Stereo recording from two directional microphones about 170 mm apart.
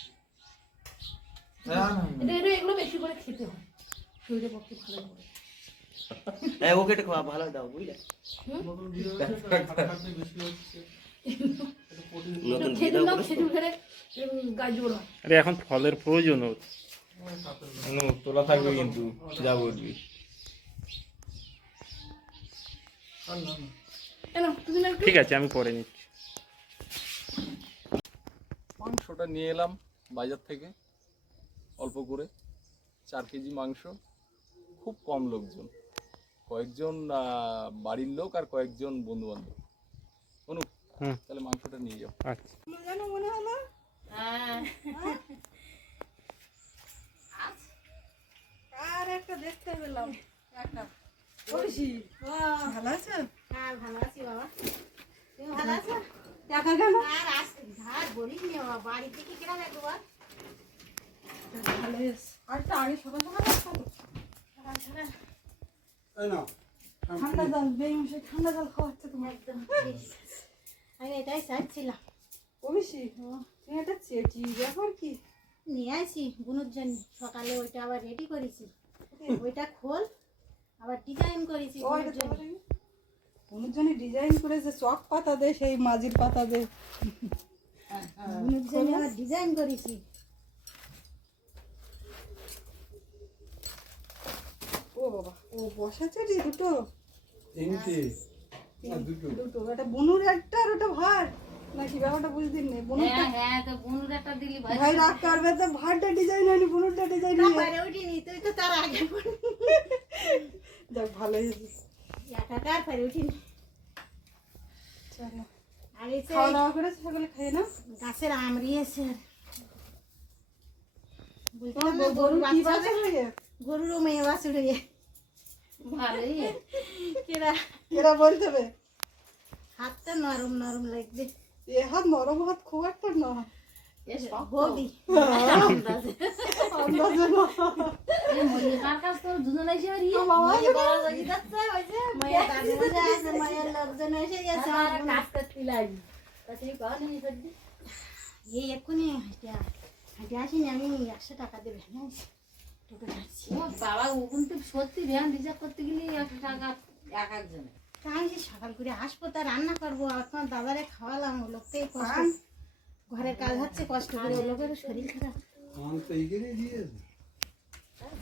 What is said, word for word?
এটা এগুলো বেশি করে খেতে হয়, শরীরের পক্ষে ভালো করে। হ্যাঁ ওকে এটা খাওয়া ভালো দাও বুঝলে। আরে এখন ফলের প্রয়োজন তোলা থাকবে কিন্তু যা বলবি। ঠিক আছে আমি পরে নিচ্ছি। মাংসটা নিয়ে এলাম বাজার থেকে অল্প করে, চার কেজি মাংস। খুব কম লোকজন, কয়েকজন বাড়ির লোক আর কয়েকজন বন্ধু বান্ধব। অনুপ তাহলে মাংসটা নিয়ে যাও। আচ্ছা মনে হলো আর একটা দেখতে পেলাম একটা ওইছি। ভালো আছো? হ্যাঁ ভালো আছি বাবা, তুমি ভালো আছো? দেখা গেল আর আসতে ধার বলিস নি বাবা, বাড়ি থেকে কেনা দেখো বাবা। ভালো আছে আর তো আগে সকাল সকাল আসতো। সকাল সকাল এই নাও ঠান্ডা জল, বেশি ঠান্ডা জল খাওয়াচ্ছে তুমি একদম। আমি এটাই চাইছিলাম। ওইছি তুমি এটা চেটি ব্যাপার কি নিয়ে আসি বুনুর জন্য, সকালে ওইটা আবার রেডি করেছি। ওইটা খোল আবার ডিজাইন করেছি বুনুর জন্য। বুনুর জন্য ডিজাইন করেছে, চক পাতা দে সেই মাঝির পাতা দে বুনুর জন্য আবার ডিজাইন করেছি। ও বাবা ও বসাচ্ছে রে দুটো তিনটে দুটো দুটো এটা বুনুর একটা আর ওটা ভার নাকি ব্যাপারটা বুঝতে নেই। বুনুরটা হ্যাঁ তো বুনুর একটা দিলি ভাই ভাই রাগ করবে তো, ভারটা ডিজাইন হয়নি বুনুরটা ডিজাইন না বাইরে ওইটি নি তুই তো তার আগে যাক ভালোই একা কার পারে ওইটি চলো আরে খাওয়া দাওয়া করে সকালে খাই না। গাছের আম রিয়েছে বলতাম গরু কি বাচ্চা হয়ে গরুর মেয়ে বাছুর হয়ে ভালোই কেরা কেরা বলতে হবে হাতটা নরম নরম লাগবে। এ হাত নরম হাত খুব একটা না বৌদি আন্দাজে আন্দাজে না এই মনিকার কাছ তো দুজন এসে রি বাবা বড় লাগি যাচ্ছে ওই যে মায়া দাদি বসে আছে, মায়ের লোকজন এসে গেছে আর কাজ করতে লাগি। তাই কও নি সত্যি এই এক্ষুনি হাঁটিয়া হাঁটিয়া আসিনি আমি একশো টাকা দেবে না টোটো যাচ্ছি। ও বাবা ওগুন তো সত্যি ভ্যান রিজার্ভ করতে গেলে একশো টাকা এক একজনে। তাই যে সকাল করে আসবো তা রান্না করবো, আপনার দাদারে খাওয়ালাম, লোকটাই কষ্ট ঘরের কাজ হচ্ছে কষ্ট করে, লোকের শরীর খারাপ।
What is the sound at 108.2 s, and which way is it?
A child's voice, centre (ahead or behind).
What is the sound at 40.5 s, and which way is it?
Speech, centre (ahead or behind).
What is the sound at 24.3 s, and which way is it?
Speech, 20° left (ahead or behind).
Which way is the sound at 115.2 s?
20° left (ahead or behind).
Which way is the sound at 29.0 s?
Centre (ahead or behind).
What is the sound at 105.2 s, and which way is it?
A woman's voice, 25° left (ahead or behind).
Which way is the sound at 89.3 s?
5° left (ahead or behind).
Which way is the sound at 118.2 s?
Centre (ahead or behind).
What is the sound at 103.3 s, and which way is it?
A woman's voice, 20° right (ahead or behind).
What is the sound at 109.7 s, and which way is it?
Giggle, 15° left (ahead or behind).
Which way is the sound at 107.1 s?
20° left (ahead or behind).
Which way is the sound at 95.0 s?
20° left (ahead or behind).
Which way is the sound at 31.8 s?
5° left (ahead or behind).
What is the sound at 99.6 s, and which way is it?
A child's voice, 20° left (ahead or behind).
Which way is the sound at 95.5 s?
25° left (ahead or behind).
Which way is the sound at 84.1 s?
30° left (ahead or behind).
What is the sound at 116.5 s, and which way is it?
A woman's voice, 25° left (ahead or behind).